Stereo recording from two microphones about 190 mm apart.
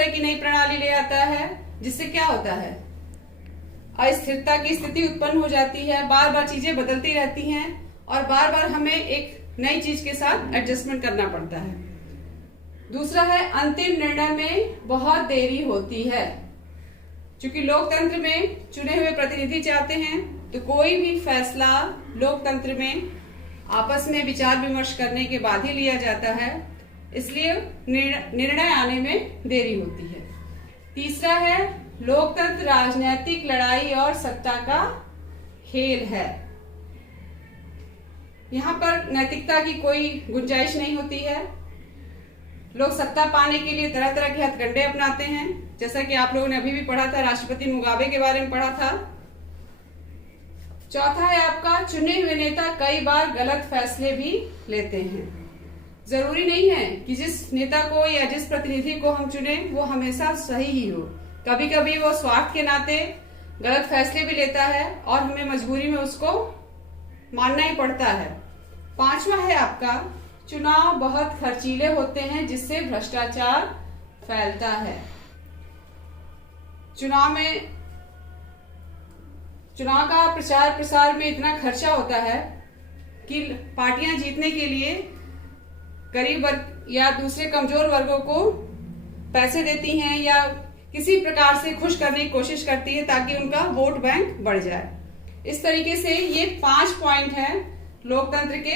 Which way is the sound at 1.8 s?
50° left (ahead or behind).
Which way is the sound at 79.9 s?
40° left (ahead or behind).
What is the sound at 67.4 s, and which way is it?
A woman's voice, 45° left (ahead or behind).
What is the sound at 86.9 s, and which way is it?
A woman's voice, 50° left (ahead or behind).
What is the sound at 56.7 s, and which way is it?
A woman's voice, 50° left (ahead or behind).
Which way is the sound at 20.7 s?
50° left (ahead or behind).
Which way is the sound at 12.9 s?
50° left (ahead or behind).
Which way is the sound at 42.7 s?
45° left (ahead or behind).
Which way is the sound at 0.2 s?
50° left (ahead or behind).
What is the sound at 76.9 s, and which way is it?
A woman's voice, 55° left (ahead or behind).